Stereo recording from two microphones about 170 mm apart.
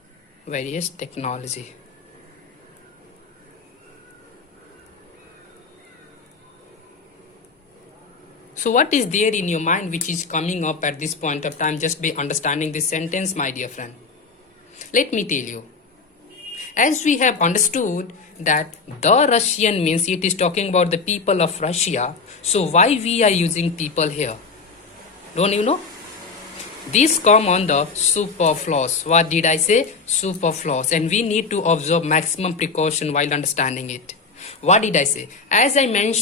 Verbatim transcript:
various technology. So what is there in your mind which is coming up at this point of time just by understanding this sentence, my dear friend? Let me tell you. As we have understood that the Russian means it is talking about the people of Russia. So why we are using people here? Don't you know? This come on the superfluous. What did I say? Superfluous. And we need to observe maximum precaution while understanding it. What did I say? As I mentioned,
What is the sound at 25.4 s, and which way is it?
Speech, 40° left (ahead or behind).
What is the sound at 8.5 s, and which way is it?
Speech, 50° left (ahead or behind).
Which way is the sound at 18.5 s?
45° left (ahead or behind).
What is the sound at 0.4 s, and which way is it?
Speech, 45° left (ahead or behind).